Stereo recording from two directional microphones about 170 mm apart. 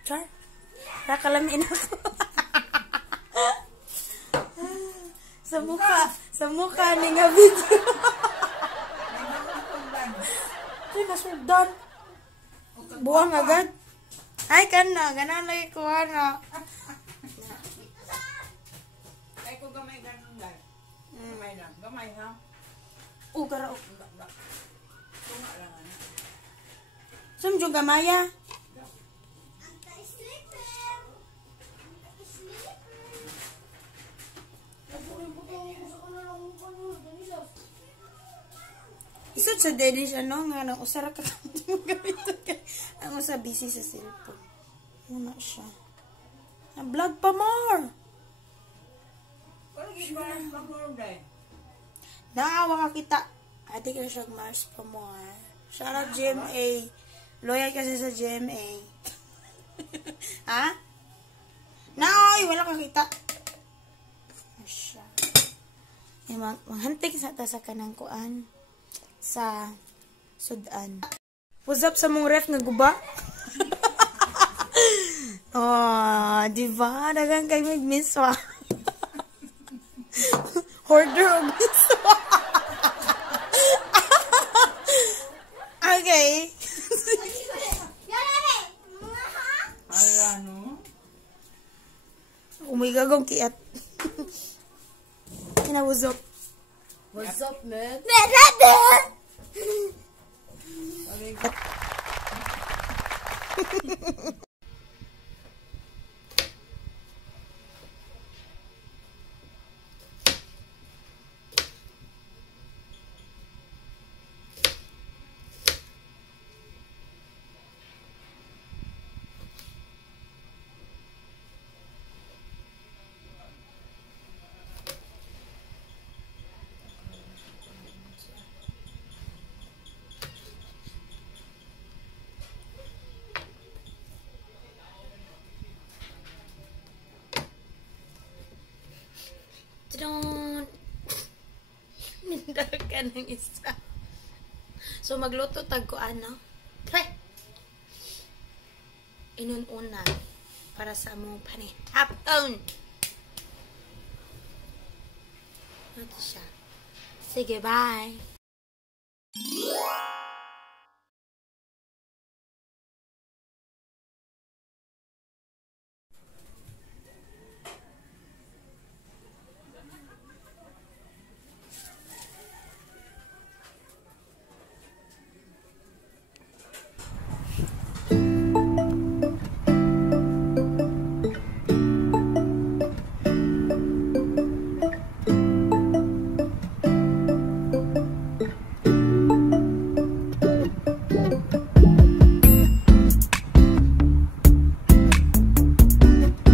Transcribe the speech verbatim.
Char, kakalamin ako. Sa mukha, sa mukha ni nga video. Ay, nasundan. Buwang agad. Ay, kan na, ganan lagi kuha na. Ay, ko gamay ganun lang. Gamay lang, gamay ha. O, gara o. Tunga lang ano. Sumjong gamaya. Isod sa Danish, ano, nga nang usara ka gamito ka. Ang usa busy sa cellphone. Ano siya? Na-vlog pa more! Naawa ka kita. Ate ka siya Mars pa more. Shout out G M A. Loyal kasi sa G M A. Ha? Naoy! Wala ka kita. Asya. Eh, maghantik sa ta sa kanang kuan. Sa sudan. What's up sa mong ref nga guba? Oh, diba? Dagang kayo mag-miswa. Hoarder o miswa. Okay. Ano? Umigagong kiat. Kina, what's up? What's up, man? Don't minda ka ng isa. So magluto tag ko ano? Pre! Inun-una para sa mong panin. Hapon! Ito siya. Sige, bye!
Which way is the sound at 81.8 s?
5° right (ahead or behind).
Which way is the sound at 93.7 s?
20° right (ahead or behind).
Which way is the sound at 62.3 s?
10° right (ahead or behind).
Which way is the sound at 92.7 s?
5° right (ahead or behind).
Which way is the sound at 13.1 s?
10° right (ahead or behind).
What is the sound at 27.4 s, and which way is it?
Speech, 10° right (ahead or behind).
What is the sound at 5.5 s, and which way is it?
A woman's voice, 10° right (ahead or behind).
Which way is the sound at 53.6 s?
10° right (ahead or behind).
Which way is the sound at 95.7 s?
20° right (ahead or behind).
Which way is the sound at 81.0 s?
5° right (ahead or behind).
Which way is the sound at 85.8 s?
5° left (ahead or behind).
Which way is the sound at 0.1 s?
10° right (ahead or behind).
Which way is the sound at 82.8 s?
30° right (ahead or behind).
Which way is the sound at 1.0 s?
10° right (ahead or behind).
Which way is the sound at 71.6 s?
10° left (ahead or behind).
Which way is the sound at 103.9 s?
15° left (ahead or behind).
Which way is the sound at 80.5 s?
20° right (ahead or behind).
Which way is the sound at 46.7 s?
Centre (ahead or behind).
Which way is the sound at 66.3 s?
15° right (ahead or behind).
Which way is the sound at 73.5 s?
Centre (ahead or behind).